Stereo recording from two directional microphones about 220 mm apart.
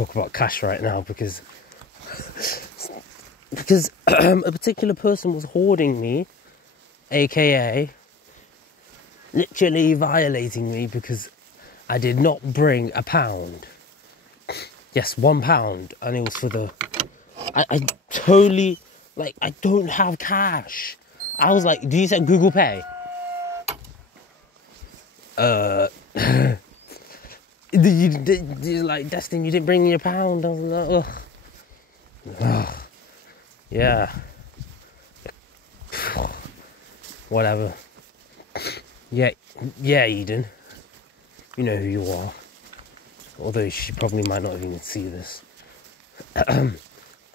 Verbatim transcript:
talk about cash right now because because um, a particular person was hoarding me, aka literally violating me because I did not bring a pound. Yes, one pound, and it was for the. I, I totally like. I don't have cash. I was like, "Do you say Google Pay?" Uh. You, you, you like, Destin, you didn't bring me a pound. I was like, ugh. Ugh. Yeah. Whatever. Yeah, yeah, Eden. You know who you are. Although she probably might not even see this.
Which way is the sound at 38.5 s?
45° left (ahead or behind).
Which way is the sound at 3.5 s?
40° left (ahead or behind).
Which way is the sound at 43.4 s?
45° left (ahead or behind).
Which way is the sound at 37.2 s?
45° left (ahead or behind).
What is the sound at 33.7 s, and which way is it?
Speech, 45° left (ahead or behind).